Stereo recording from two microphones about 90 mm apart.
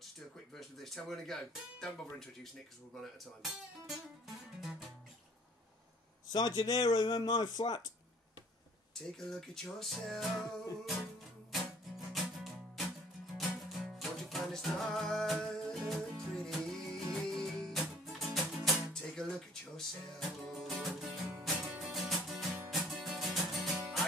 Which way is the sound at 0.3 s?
5° left (ahead or behind).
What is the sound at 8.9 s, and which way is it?
Music, 5° left (ahead or behind).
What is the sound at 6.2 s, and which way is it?
Speech, 50° left (ahead or behind).